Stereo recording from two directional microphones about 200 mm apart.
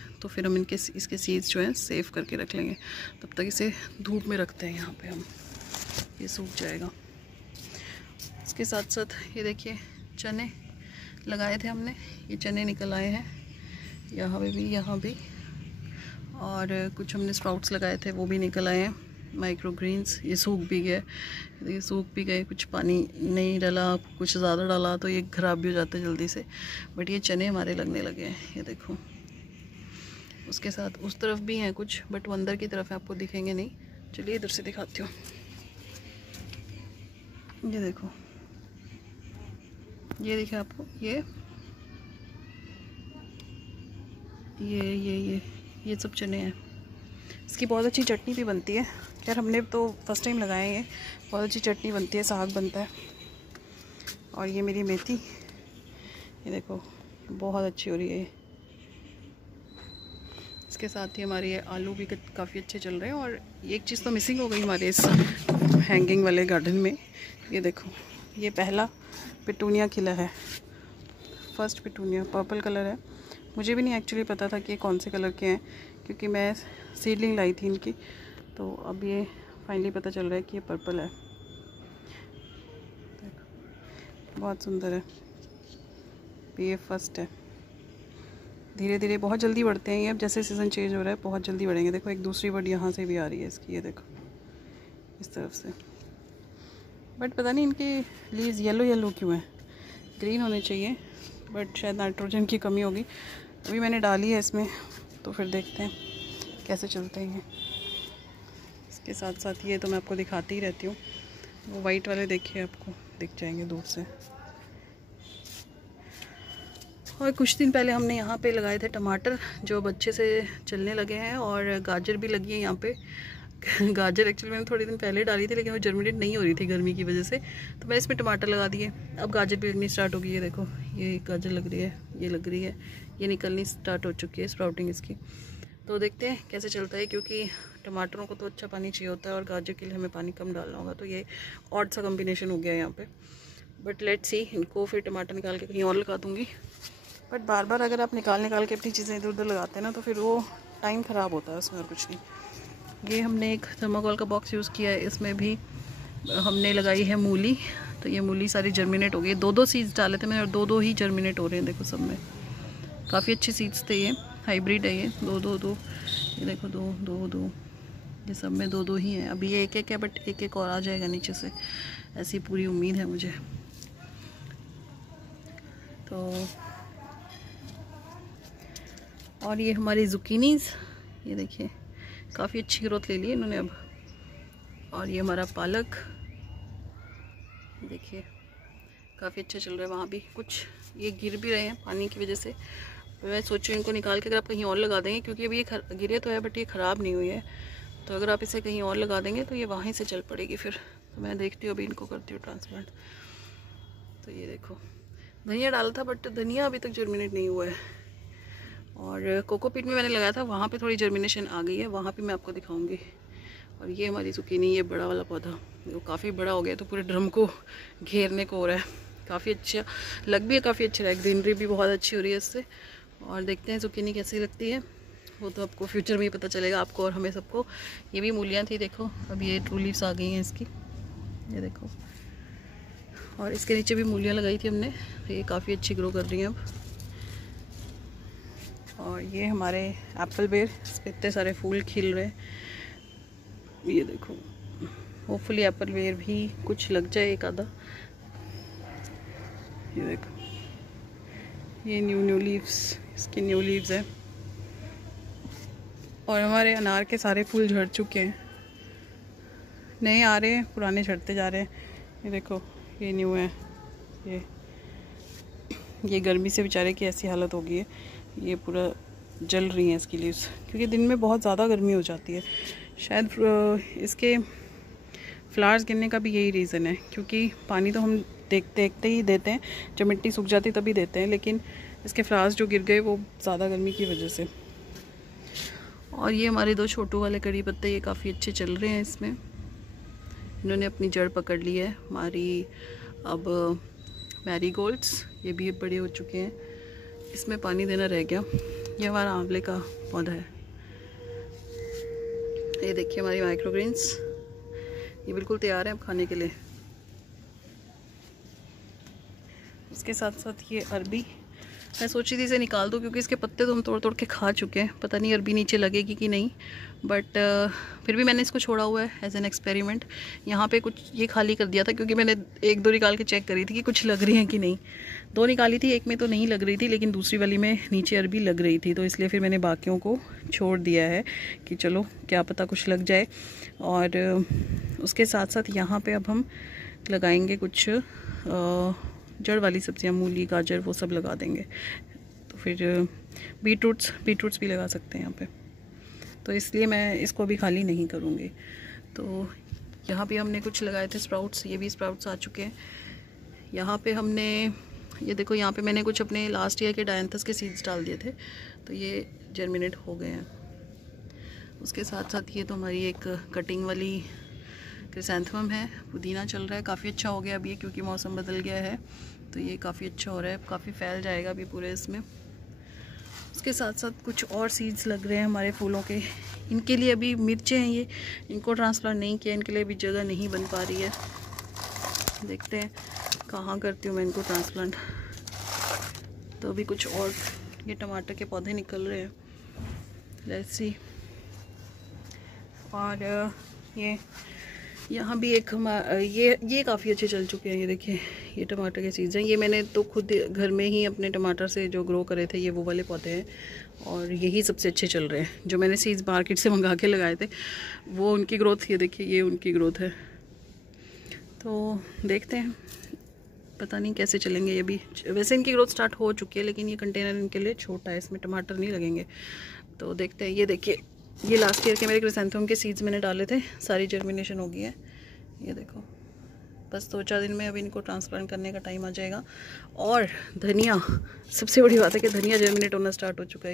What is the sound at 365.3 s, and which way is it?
Speech, centre (ahead or behind).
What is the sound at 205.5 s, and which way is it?
Speech, 10° right (ahead or behind).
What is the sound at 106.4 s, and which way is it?
Speech, 20° right (ahead or behind).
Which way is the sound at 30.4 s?
Centre (ahead or behind).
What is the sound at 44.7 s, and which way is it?
Speech, centre (ahead or behind).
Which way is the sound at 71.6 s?
Centre (ahead or behind).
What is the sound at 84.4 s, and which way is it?
Speech, 5° right (ahead or behind).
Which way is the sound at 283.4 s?
20° right (ahead or behind).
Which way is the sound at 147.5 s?
20° right (ahead or behind).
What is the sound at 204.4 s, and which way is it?
Speech, 5° right (ahead or behind).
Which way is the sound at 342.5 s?
10° right (ahead or behind).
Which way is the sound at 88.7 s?
5° right (ahead or behind).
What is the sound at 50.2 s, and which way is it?
Speech, 25° right (ahead or behind).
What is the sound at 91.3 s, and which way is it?
Speech, 5° right (ahead or behind).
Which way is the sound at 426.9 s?
Centre (ahead or behind).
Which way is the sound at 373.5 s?
20° right (ahead or behind).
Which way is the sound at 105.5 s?
10° right (ahead or behind).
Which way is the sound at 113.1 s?
15° right (ahead or behind).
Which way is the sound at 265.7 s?
15° right (ahead or behind).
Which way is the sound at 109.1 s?
10° right (ahead or behind).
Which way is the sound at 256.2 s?
20° right (ahead or behind).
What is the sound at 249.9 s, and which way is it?
Speech, 10° right (ahead or behind).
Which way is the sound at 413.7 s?
5° right (ahead or behind).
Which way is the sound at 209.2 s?
10° right (ahead or behind).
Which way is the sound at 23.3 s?
5° right (ahead or behind).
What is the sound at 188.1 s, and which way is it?
Speech, 10° right (ahead or behind).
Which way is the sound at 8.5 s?
5° right (ahead or behind).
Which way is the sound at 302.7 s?
10° right (ahead or behind).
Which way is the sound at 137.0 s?
10° right (ahead or behind).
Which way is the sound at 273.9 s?
10° right (ahead or behind).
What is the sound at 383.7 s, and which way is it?
Speech, 10° right (ahead or behind).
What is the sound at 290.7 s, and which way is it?
Speech, 5° left (ahead or behind).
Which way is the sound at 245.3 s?
5° right (ahead or behind).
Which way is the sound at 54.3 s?
10° right (ahead or behind).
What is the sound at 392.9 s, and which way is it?
Speech, 10° right (ahead or behind).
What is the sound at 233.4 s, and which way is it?
Speech, 10° right (ahead or behind).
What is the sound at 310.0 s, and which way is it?
A woman's voice, 10° right (ahead or behind).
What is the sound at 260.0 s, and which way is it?
Speech, 15° right (ahead or behind).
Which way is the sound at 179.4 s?
10° right (ahead or behind).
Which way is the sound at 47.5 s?
5° right (ahead or behind).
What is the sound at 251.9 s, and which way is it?
Speech, 10° right (ahead or behind).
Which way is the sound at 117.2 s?
Centre (ahead or behind).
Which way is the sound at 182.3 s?
5° right (ahead or behind).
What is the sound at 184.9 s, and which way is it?
Speech, 5° right (ahead or behind).